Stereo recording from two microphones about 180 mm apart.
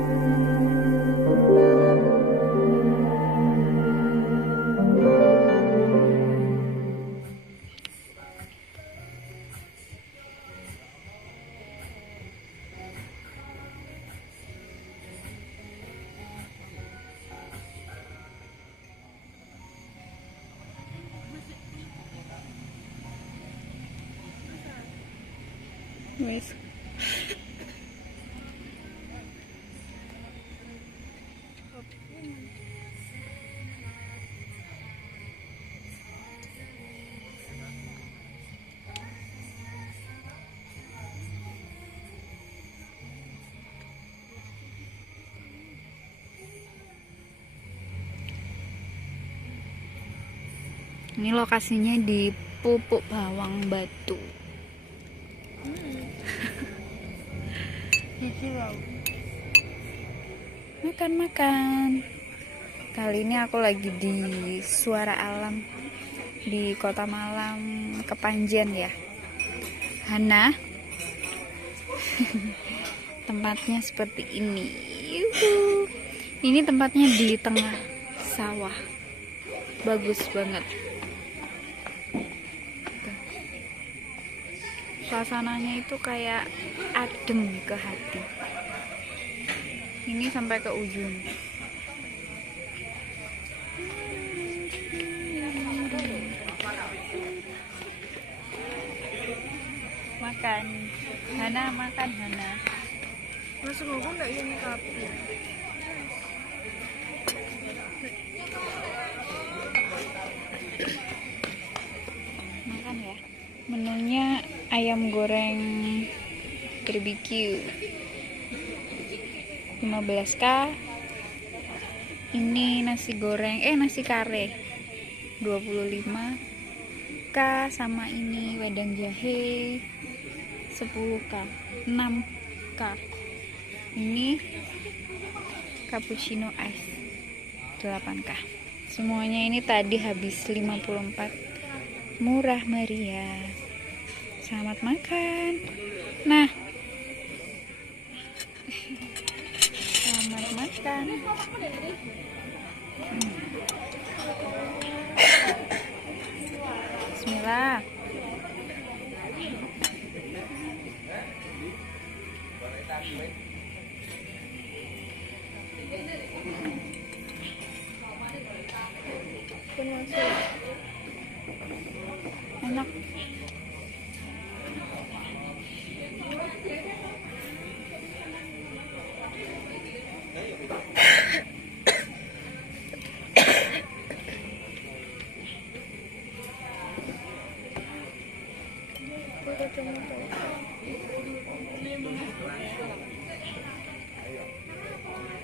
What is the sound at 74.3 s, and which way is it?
Speech, centre (ahead or behind).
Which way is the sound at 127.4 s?
10° left (ahead or behind).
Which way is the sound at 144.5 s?
Centre (ahead or behind).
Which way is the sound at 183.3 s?
65° left (ahead or behind).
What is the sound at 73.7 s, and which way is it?
A woman's voice, 20° left (ahead or behind).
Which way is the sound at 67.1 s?
10° right (ahead or behind).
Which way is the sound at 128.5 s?
25° left (ahead or behind).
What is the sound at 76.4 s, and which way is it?
Speech, 5° right (ahead or behind).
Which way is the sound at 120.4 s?
5° left (ahead or behind).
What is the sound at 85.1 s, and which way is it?
A woman's voice, 5° right (ahead or behind).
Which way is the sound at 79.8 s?
Centre (ahead or behind).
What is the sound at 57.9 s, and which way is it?
Clink, 45° left (ahead or behind).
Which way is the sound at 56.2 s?
Centre (ahead or behind).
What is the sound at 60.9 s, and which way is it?
Speech, 25° left (ahead or behind).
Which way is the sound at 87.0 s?
5° right (ahead or behind).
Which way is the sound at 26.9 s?
65° right (ahead or behind).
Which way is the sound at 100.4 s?
10° right (ahead or behind).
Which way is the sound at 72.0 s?
15° left (ahead or behind).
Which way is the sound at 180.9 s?
60° left (ahead or behind).